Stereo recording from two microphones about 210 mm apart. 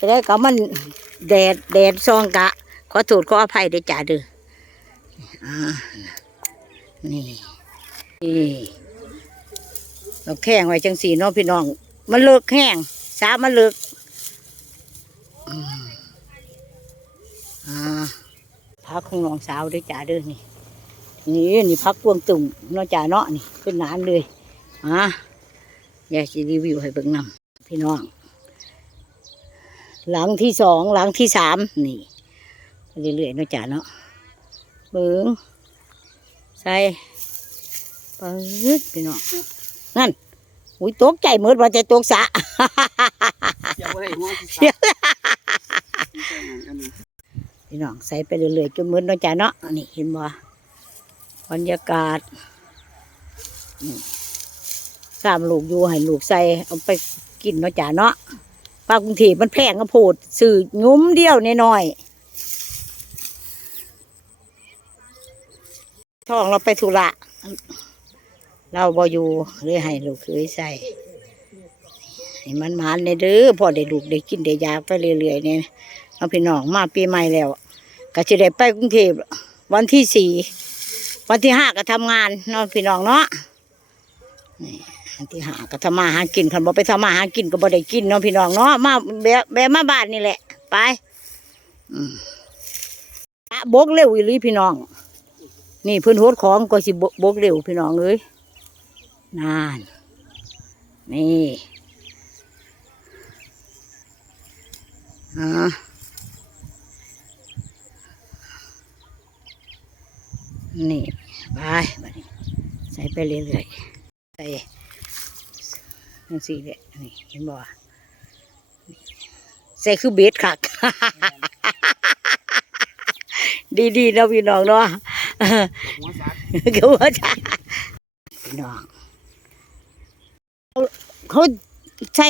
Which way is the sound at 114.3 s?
Centre (ahead or behind).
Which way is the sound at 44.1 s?
Centre (ahead or behind).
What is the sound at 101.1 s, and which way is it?
Speech, centre (ahead or behind).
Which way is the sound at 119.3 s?
5° left (ahead or behind).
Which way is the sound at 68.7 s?
Centre (ahead or behind).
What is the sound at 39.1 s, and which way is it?
Speech, 35° right (ahead or behind).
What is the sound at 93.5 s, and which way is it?
Speech, 5° right (ahead or behind).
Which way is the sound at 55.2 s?
5° right (ahead or behind).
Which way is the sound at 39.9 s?
10° right (ahead or behind).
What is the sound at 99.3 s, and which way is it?
Speech, 5° right (ahead or behind).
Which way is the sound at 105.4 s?
Centre (ahead or behind).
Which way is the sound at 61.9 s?
35° right (ahead or behind).